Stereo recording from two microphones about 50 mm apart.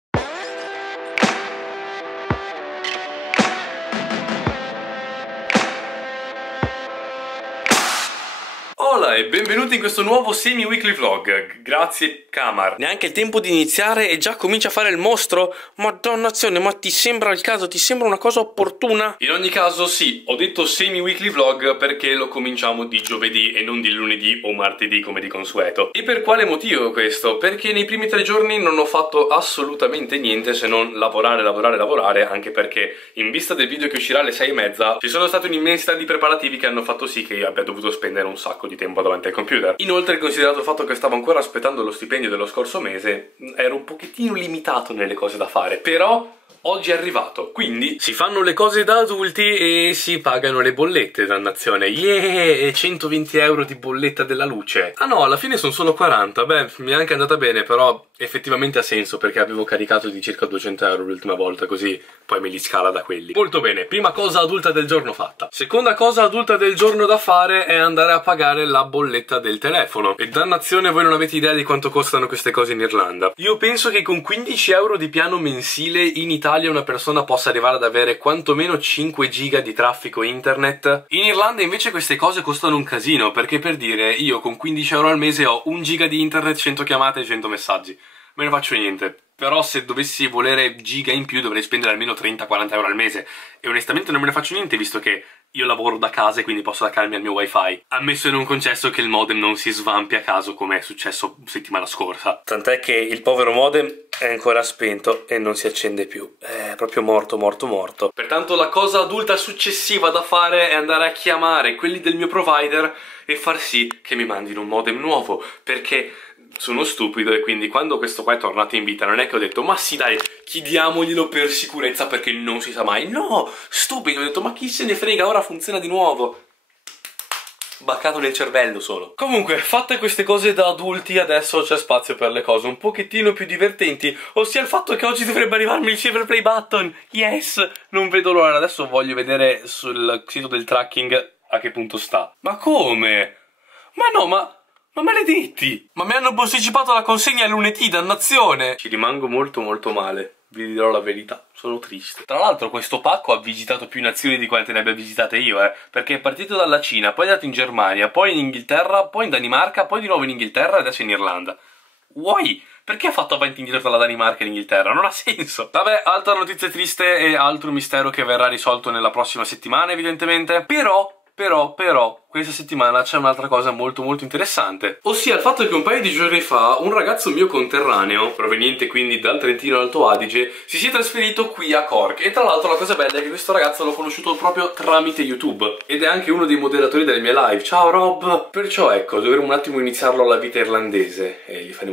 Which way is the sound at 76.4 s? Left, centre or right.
Right.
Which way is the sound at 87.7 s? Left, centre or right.
Centre.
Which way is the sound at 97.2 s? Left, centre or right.
Centre.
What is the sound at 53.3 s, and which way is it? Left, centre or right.
Speech, centre.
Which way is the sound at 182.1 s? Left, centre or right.
Centre.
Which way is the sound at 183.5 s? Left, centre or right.
Centre.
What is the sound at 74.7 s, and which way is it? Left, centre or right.
Speech, centre.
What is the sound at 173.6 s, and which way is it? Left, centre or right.
Speech, right.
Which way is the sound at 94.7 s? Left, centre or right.
Centre.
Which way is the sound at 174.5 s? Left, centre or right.
Centre.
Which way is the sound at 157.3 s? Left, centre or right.
Right.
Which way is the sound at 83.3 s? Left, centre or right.
Centre.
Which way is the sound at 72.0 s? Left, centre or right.
Right.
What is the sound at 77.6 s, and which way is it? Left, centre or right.
Speech, centre.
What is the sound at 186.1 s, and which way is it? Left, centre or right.
Speech, right.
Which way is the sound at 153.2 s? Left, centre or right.
Centre.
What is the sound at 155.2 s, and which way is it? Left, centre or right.
Speech, right.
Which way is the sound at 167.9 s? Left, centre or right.
Centre.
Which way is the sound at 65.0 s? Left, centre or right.
Centre.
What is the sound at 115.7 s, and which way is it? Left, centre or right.
Speech, centre.